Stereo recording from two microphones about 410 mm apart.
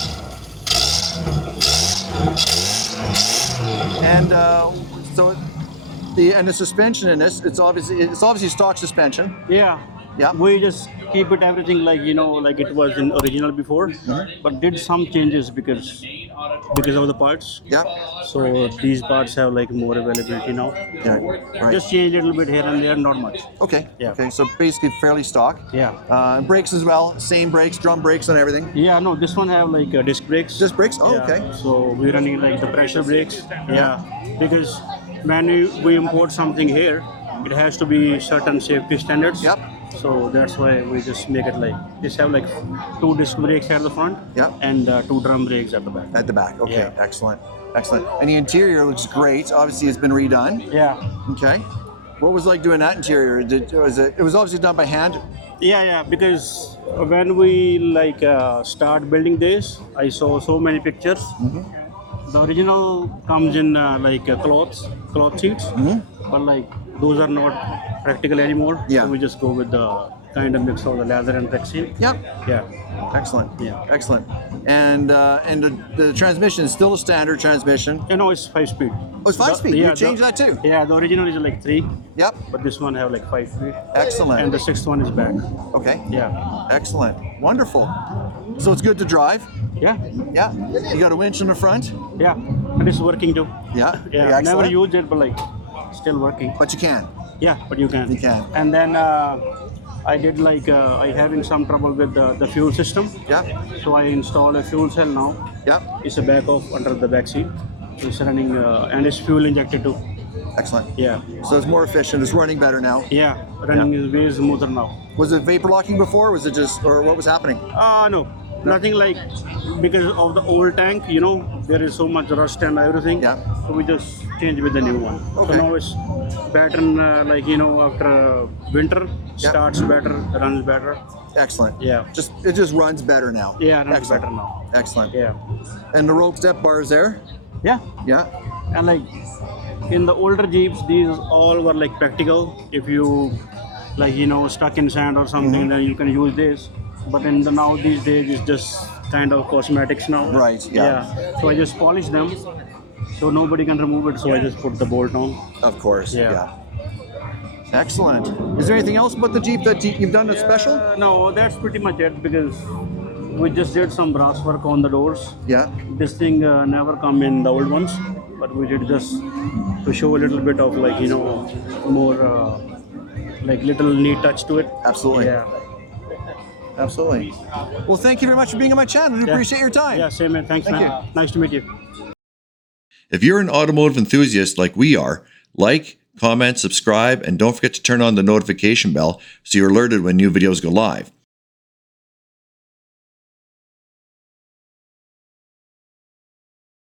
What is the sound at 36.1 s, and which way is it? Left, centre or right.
Speech, left.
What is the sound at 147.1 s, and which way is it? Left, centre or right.
Speech, left.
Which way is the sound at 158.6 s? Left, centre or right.
Right.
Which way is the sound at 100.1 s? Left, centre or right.
Left.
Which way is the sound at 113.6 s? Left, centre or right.
Left.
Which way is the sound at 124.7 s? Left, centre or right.
Left.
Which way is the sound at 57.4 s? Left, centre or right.
Left.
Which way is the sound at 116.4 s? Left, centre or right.
Right.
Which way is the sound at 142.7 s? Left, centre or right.
Left.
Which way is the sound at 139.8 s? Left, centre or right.
Left.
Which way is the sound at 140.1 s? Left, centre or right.
Left.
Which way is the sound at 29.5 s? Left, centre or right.
Left.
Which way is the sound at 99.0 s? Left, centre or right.
Left.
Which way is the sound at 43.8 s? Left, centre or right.
Left.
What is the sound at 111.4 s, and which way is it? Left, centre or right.
Speech, right.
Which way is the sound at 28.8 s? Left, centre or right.
Left.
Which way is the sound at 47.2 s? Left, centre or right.
Right.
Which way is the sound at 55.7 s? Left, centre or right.
Left.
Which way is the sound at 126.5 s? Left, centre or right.
Left.